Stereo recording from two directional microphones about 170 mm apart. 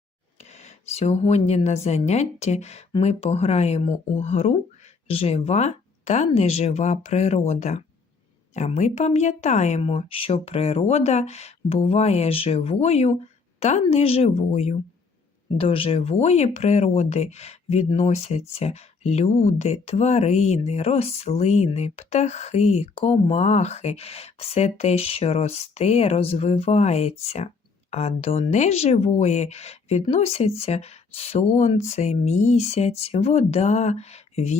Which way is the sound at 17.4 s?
40° left (ahead or behind).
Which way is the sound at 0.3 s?
40° left (ahead or behind).